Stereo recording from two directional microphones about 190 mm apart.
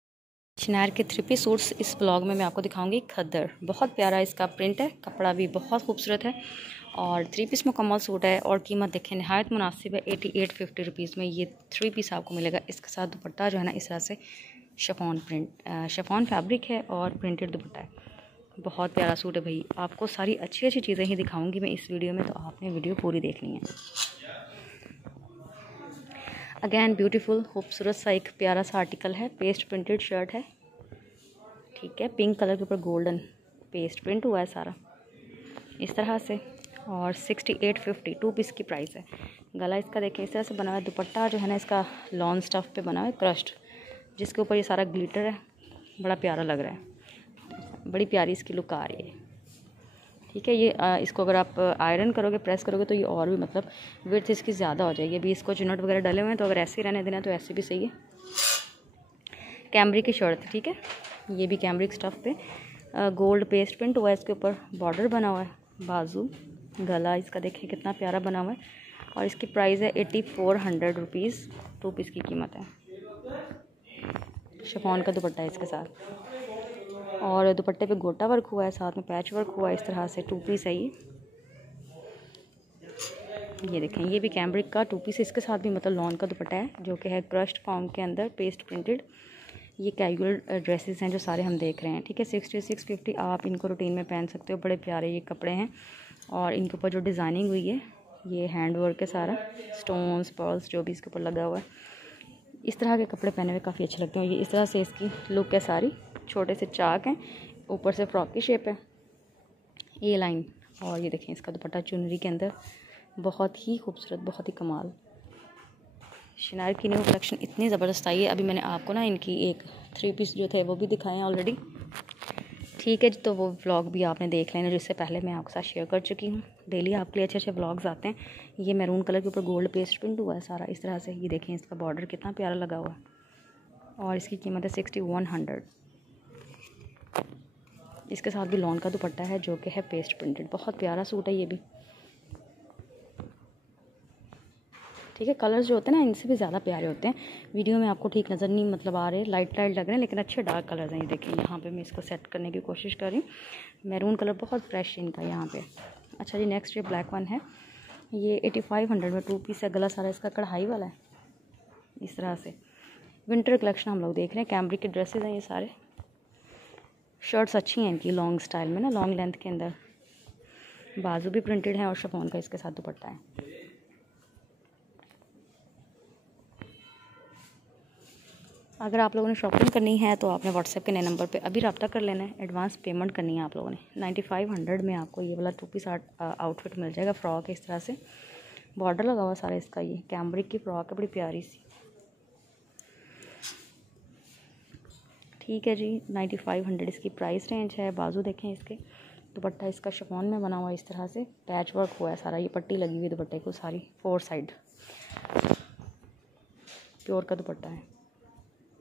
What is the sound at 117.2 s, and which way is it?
A woman's voice, centre (ahead or behind).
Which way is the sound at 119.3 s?
20° left (ahead or behind).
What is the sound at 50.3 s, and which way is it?
A woman's voice, 15° left (ahead or behind).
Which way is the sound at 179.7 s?
10° right (ahead or behind).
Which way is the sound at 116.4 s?
10° left (ahead or behind).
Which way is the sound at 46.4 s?
10° left (ahead or behind).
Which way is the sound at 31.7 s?
10° left (ahead or behind).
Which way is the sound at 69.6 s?
10° left (ahead or behind).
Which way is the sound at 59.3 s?
10° left (ahead or behind).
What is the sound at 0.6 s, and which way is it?
Speech, 5° left (ahead or behind).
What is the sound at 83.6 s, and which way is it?
Speech, 15° left (ahead or behind).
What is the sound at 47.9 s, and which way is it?
A woman's voice, 20° left (ahead or behind).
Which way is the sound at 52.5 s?
20° left (ahead or behind).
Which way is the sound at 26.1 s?
15° left (ahead or behind).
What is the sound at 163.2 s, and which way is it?
A woman's voice, 15° left (ahead or behind).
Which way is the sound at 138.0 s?
15° left (ahead or behind).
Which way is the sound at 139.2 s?
15° left (ahead or behind).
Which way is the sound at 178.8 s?
15° left (ahead or behind).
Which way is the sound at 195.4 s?
10° left (ahead or behind).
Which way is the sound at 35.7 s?
5° left (ahead or behind).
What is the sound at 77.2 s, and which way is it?
Speech, 20° left (ahead or behind).